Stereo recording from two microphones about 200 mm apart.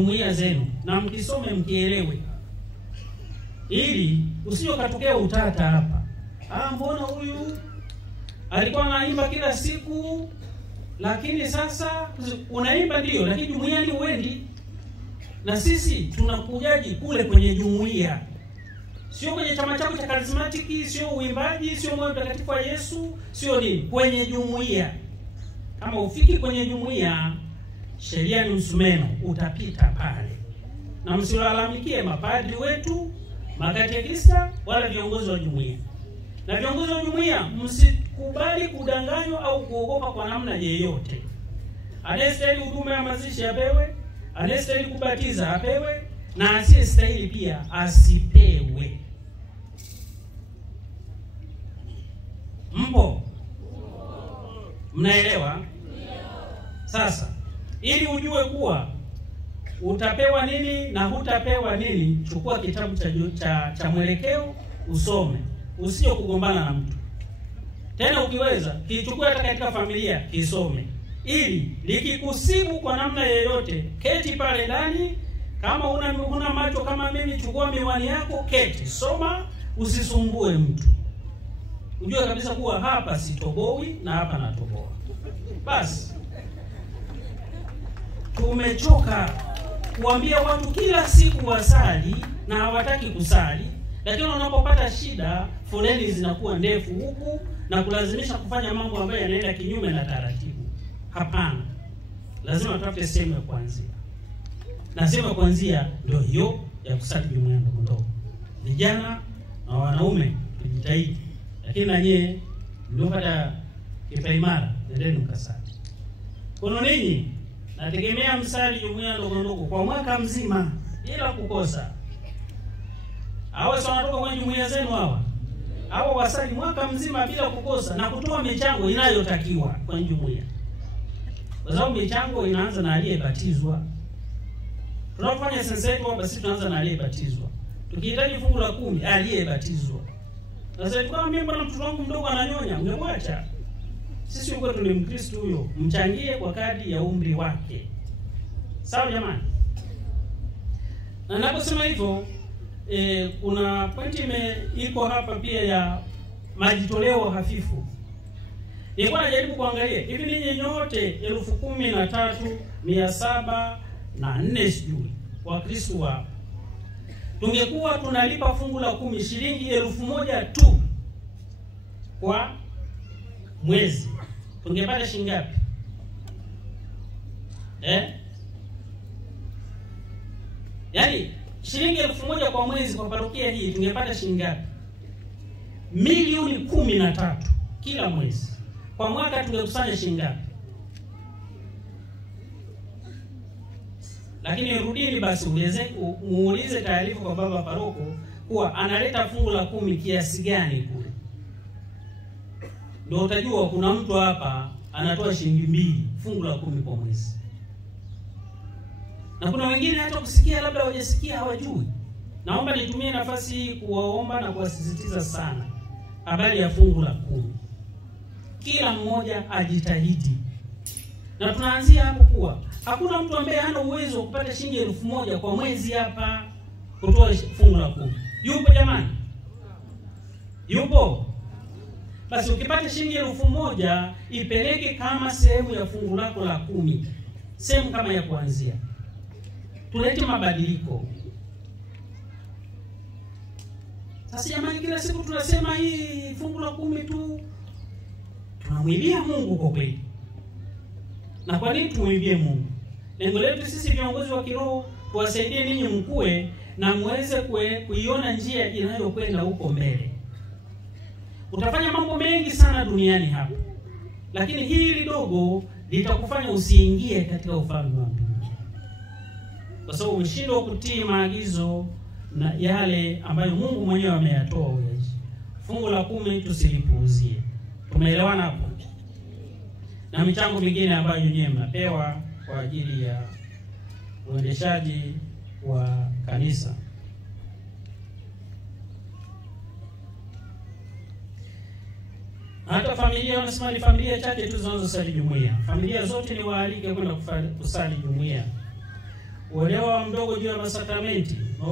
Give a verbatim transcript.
jumuiya zenu na mkisome mkielewe, ili usije katokea utata hapa. Ah, mbona huyu alikuwa anaimba kila siku lakini sasa unaimba ndio lakini jumuiya ni uendi? Na sisi tunakujaji kule kwenye jumuiya, sio kwenye chama chako cha karismatiki, sio uimbaji, sio moyo mtakatifu wa Yesu, sio nini, kwenye jumuiya. Kama ufiki kwenye jumuiya, sheria ni msumeno, utapita pale. Na msilalamikie mapadri wetu, makatekista wala viongozi wa jumuiya. Na viongozi wa jumuiya msikubali kudanganywa au kuogopa kwa namna yeyote. Anayestahili huduma ya mazishi apewe, anayestahili kubatiza apewe, na asiyestahili pia asipewe. Mpo? Mnaelewa? Sasa, ili ujue kuwa utapewa nini na hutapewa nini, chukua kitabu cha, cha, cha mwelekeo usome. Usije kugombana na mtu. Tena ukiweza, kichukue hata katika familia, kisome. Ili likikusibu kwa namna yeyote, keti pale ndani. Kama una, una macho kama mimi, chukua miwani yako, keti, soma, usisumbue mtu. Ujue kabisa kuwa hapa sitoboi na hapa natoboa. Basi. Tumechoka kuambia watu kila siku wasali na hawataki kusali. Lakini unapopata shida, foleni zinakuwa ndefu huku na kulazimisha kufanya mambo ambayo yanaenda kinyume na taratibu. Hapana. Lazima tutafute sehemu ya kuanzia. Na sehemu ya kuanzia ndio hiyo ya kusali jumuiya ndogo ndogo. Vijana na wanaume tujitahidi. Lakini na nyie ndio pata kipaimara, nendeni mkasali. Kono ninyi nategemea msali jumuiya ndogo ndogo kwa mwaka mzima bila kukosa. Hawa sio wanatoka kwenye jumuiya zenu hawa. Hawa wasali mwaka mzima bila kukosa na kutoa michango inayotakiwa kwenye jumuiya. Kwa sababu michango inaanza na aliyebatizwa. Tunapofanya sensa yetu hapa sisi tunaanza na aliyebatizwa. Tukihitaji fungu la kumi, aliyebatizwa. Sasa kama mimi bwana mtoto wangu mdogo ananyonya, ungemwacha. Sisi huko tu ni Mkristo huyo, mchangie kwa kadri ya umri wake. Sawa jamani? Na ninaposema hivyo, E, kuna pointi ime iko hapa pia ya majitoleo hafifu. Nilikuwa najaribu kuangalia hivi ninyi nyote elfu kumi na tatu mia saba na nne sijui wa Kristo wa tungekuwa tunalipa fungu la kumi shilingi elfu moja tu kwa mwezi, tungepata shilingi ngapi? Eh? Yaani shilingi elfu moja kwa mwezi kwa parokia hii tungepata shilingi ngapi? Milioni kumi na tatu kila mwezi. Kwa mwaka tungekusanya shilingi ngapi? Lakini rudini basi uweze muulize taarifa kwa baba paroko kuwa analeta fungu la kumi kiasi gani kule. Ndio utajua kuna mtu hapa anatoa shilingi mbili fungu la kumi kwa mwezi. Na kuna wengine hata kusikia labda hawajasikia hawajui. Naomba nitumie nafasi hii kuwaomba na kuwasisitiza sana habari ya fungu la kumi. Kila mmoja ajitahidi. Na tunaanzia hapo kuwa hakuna mtu ambaye hana uwezo wa kupata shilingi elfu moja kwa mwezi hapa kutoa fungu la kumi. Yupo jamani? Yupo? Basi ukipata shilingi elfu moja ipeleke kama sehemu ya fungu lako la kumi. Sehemu kama ya kuanzia. Tulete mabadiliko. Sasa jamani, kila siku tunasema hii fungu la kumi tu. Tunamwimbia Mungu kwa kweli. Na kwa nini tumwimbie Mungu? Lengo letu sisi viongozi wa kiroho tuwasaidie ninyi mkue na muweze kuiona njia inayokwenda huko mbele. Utafanya mambo mengi sana duniani hapa. Lakini hili dogo litakufanya usiingie katika ufalme wa Mungu. Kwa sababu umeshindwa kutii maagizo na yale ambayo Mungu mwenyewe ameyatoa wewe. Fungu la kumi tusilipuuzie. Tumeelewana hapo? Na michango mingine ambayo nyinyi mnapewa kwa ajili ya uendeshaji wa kanisa. Hata familia wanasema ni familia chache tu zinazosali jumuiya. Familia zote ni waalike kwenda kusali jumuiya. Uelewa mdogo juu ya masakramenti.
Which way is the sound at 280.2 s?
15° right (ahead or behind).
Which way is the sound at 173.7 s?
20° right (ahead or behind).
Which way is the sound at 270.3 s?
15° right (ahead or behind).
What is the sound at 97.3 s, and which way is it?
Speech, 15° right (ahead or behind).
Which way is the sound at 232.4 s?
15° right (ahead or behind).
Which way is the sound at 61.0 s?
5° left (ahead or behind).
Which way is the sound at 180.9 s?
20° right (ahead or behind).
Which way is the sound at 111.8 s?
15° right (ahead or behind).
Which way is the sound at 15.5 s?
15° right (ahead or behind).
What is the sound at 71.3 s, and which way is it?
A man's voice, 5° left (ahead or behind).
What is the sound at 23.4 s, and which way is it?
A man's voice, 20° right (ahead or behind).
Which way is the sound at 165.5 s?
20° right (ahead or behind).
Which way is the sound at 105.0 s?
15° right (ahead or behind).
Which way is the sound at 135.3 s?
20° right (ahead or behind).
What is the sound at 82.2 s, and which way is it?
Speech, 15° right (ahead or behind).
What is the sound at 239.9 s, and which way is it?
Speech, 15° right (ahead or behind).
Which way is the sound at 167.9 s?
20° right (ahead or behind).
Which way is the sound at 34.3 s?
20° right (ahead or behind).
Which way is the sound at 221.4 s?
20° right (ahead or behind).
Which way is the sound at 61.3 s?
15° right (ahead or behind).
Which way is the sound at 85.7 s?
15° right (ahead or behind).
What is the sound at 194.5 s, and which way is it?
A man's voice, 15° right (ahead or behind).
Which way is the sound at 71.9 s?
15° right (ahead or behind).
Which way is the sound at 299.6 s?
15° right (ahead or behind).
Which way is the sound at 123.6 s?
15° right (ahead or behind).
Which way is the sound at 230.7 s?
15° right (ahead or behind).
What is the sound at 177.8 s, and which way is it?
Speech, centre (ahead or behind).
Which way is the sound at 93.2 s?
15° right (ahead or behind).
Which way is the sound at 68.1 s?
15° right (ahead or behind).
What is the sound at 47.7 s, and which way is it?
A man's voice, 15° right (ahead or behind).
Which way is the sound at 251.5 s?
20° right (ahead or behind).